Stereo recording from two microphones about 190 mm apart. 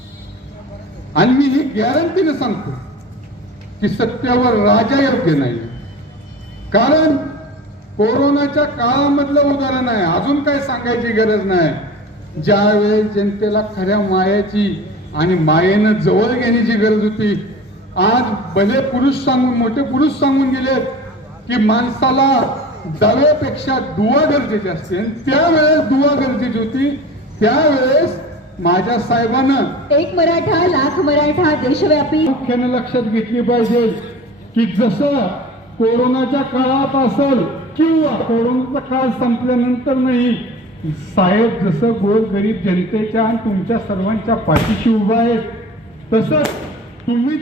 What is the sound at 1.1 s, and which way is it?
A man's voice, 65° left (ahead or behind).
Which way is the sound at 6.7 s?
65° left (ahead or behind).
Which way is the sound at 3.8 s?
65° left (ahead or behind).